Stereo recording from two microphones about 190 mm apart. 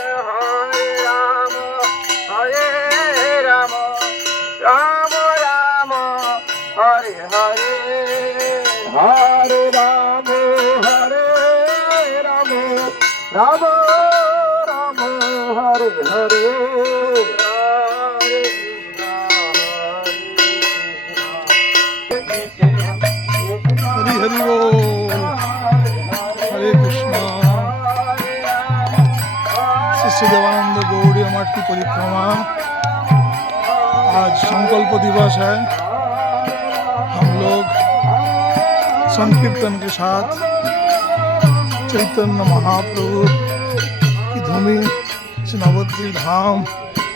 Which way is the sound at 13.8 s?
60° left (ahead or behind).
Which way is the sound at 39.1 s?
10° left (ahead or behind).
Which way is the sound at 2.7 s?
5° right (ahead or behind).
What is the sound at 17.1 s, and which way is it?
Cowbell, 55° left (ahead or behind).